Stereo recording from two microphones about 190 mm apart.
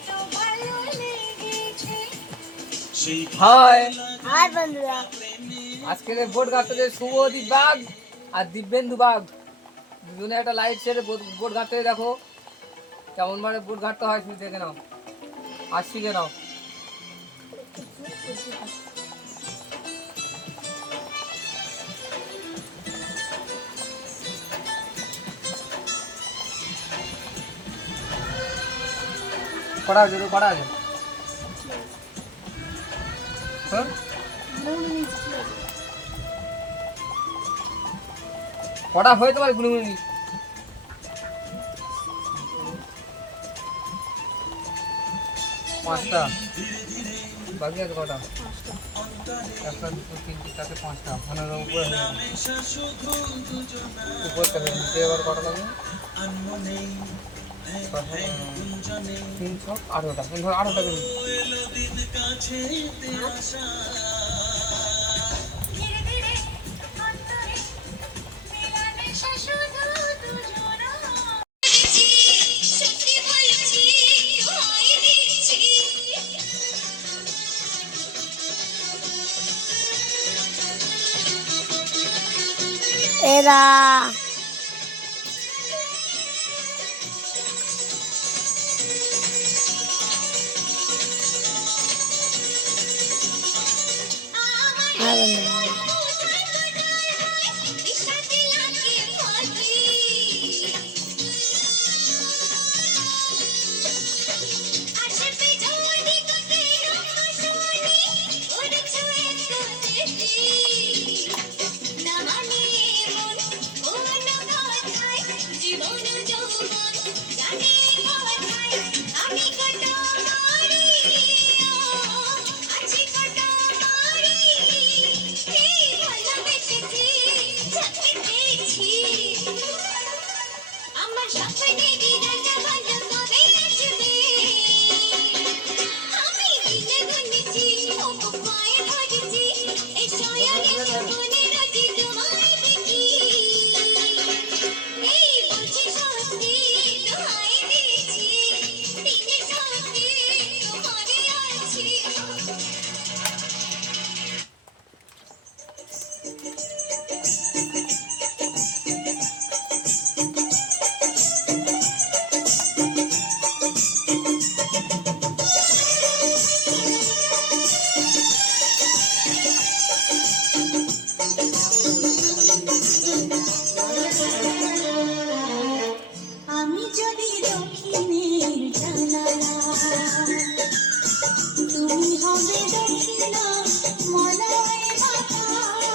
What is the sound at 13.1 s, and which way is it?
Speech, 20° left (ahead or behind).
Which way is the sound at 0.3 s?
45° left (ahead or behind).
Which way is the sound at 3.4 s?
10° left (ahead or behind).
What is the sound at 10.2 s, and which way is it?
A man's voice, 20° left (ahead or behind).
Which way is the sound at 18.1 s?
50° left (ahead or behind).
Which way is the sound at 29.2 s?
60° left (ahead or behind).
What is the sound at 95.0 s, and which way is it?
Music, 5° left (ahead or behind).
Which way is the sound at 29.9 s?
10° left (ahead or behind).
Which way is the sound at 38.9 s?
10° left (ahead or behind).